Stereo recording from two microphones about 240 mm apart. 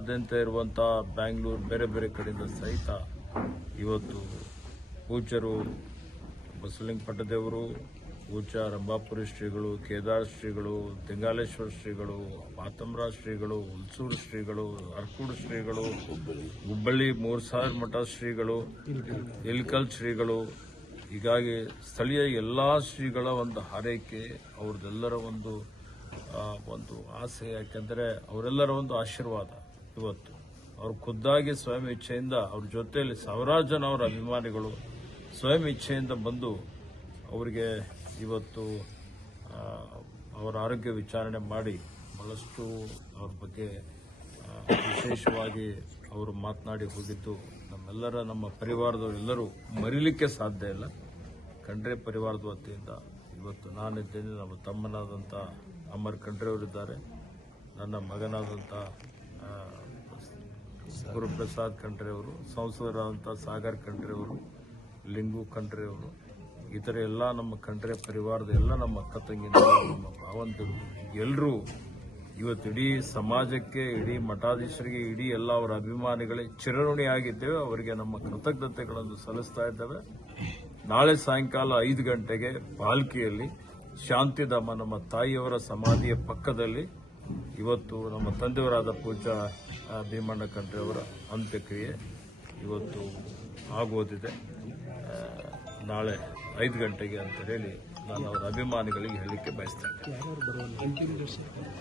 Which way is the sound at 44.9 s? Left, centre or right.
Centre.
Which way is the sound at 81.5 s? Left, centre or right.
Centre.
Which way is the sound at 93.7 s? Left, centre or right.
Centre.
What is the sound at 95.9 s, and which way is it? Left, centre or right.
Speech, centre.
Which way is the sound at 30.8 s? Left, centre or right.
Centre.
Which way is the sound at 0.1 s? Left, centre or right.
Centre.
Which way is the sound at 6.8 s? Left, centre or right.
Centre.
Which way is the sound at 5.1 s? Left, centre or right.
Centre.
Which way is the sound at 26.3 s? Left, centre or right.
Centre.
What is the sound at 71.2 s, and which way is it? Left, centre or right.
A man's voice, centre.